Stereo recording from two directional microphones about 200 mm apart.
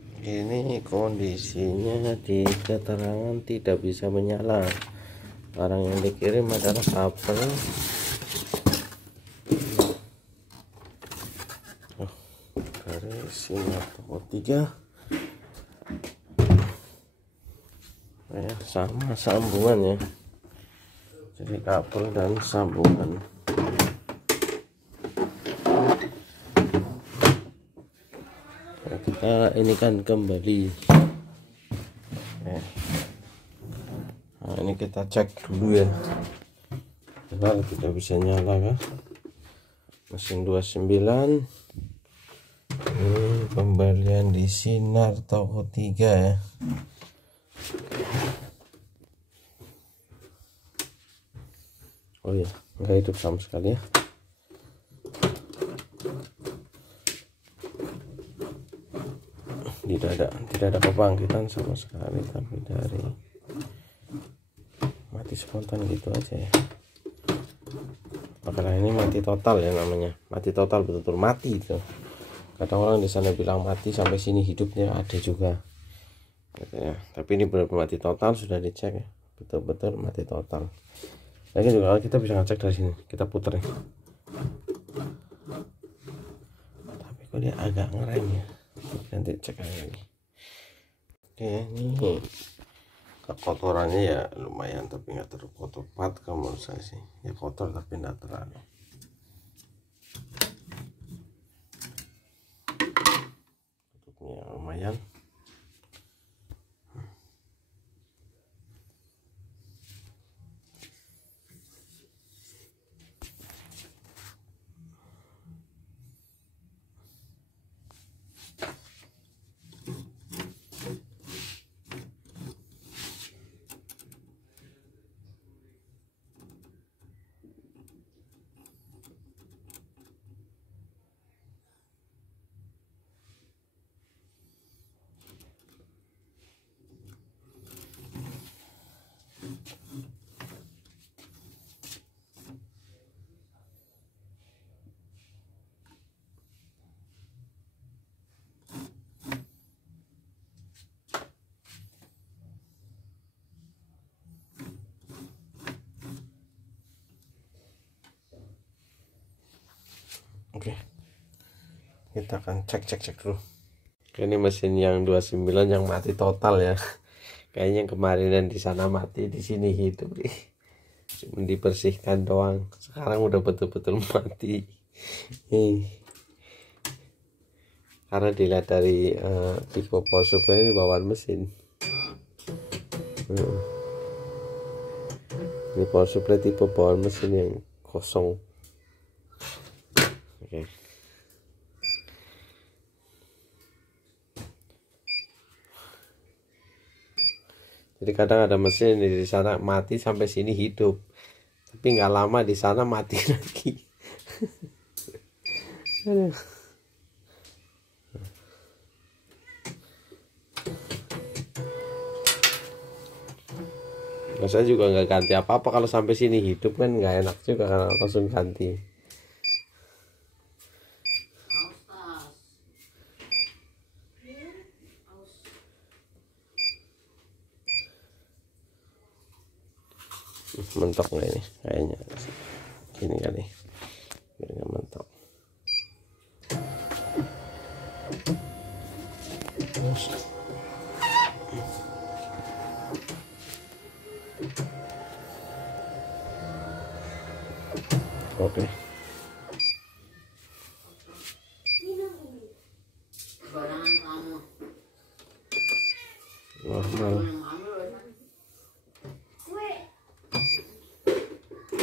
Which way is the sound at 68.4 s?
10° left (ahead or behind).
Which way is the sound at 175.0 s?
20° left (ahead or behind).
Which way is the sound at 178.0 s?
5° left (ahead or behind).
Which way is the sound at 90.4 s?
Centre (ahead or behind).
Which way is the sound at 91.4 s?
5° left (ahead or behind).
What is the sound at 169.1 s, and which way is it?
Speech, 25° left (ahead or behind).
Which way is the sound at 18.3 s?
5° left (ahead or behind).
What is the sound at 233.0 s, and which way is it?
Speech, 5° left (ahead or behind).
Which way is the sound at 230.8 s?
Centre (ahead or behind).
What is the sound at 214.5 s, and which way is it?
Speech, centre (ahead or behind).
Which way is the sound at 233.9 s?
5° left (ahead or behind).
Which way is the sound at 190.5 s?
5° left (ahead or behind).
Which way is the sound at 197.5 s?
15° left (ahead or behind).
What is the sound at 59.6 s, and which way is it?
Speech, 10° left (ahead or behind).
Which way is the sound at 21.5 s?
10° left (ahead or behind).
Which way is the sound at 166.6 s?
5° left (ahead or behind).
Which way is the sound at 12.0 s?
5° left (ahead or behind).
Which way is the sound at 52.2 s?
10° left (ahead or behind).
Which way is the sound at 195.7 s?
10° left (ahead or behind).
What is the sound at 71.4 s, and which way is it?
Speech, 15° left (ahead or behind).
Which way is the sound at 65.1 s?
10° left (ahead or behind).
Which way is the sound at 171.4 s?
10° left (ahead or behind).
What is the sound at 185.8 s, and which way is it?
Speech, 15° left (ahead or behind).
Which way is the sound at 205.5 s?
20° left (ahead or behind).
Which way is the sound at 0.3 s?
5° left (ahead or behind).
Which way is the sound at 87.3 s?
Centre (ahead or behind).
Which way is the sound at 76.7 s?
5° left (ahead or behind).